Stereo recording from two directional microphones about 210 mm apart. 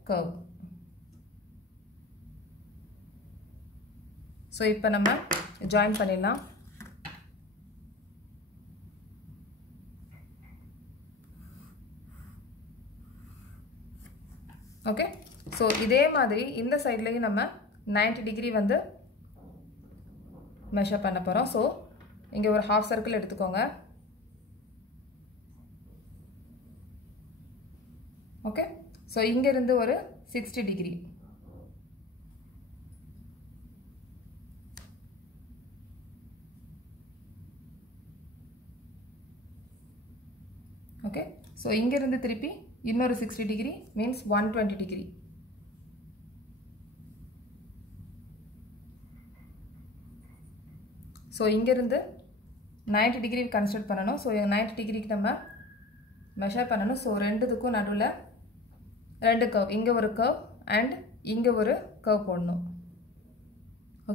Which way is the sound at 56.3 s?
50° left (ahead or behind).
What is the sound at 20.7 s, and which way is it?
A woman's voice, 50° left (ahead or behind).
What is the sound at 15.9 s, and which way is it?
A woman's voice, 50° left (ahead or behind).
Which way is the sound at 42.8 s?
40° left (ahead or behind).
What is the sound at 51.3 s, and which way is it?
A woman's voice, 55° left (ahead or behind).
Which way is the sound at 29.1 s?
50° left (ahead or behind).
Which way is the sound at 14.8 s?
55° left (ahead or behind).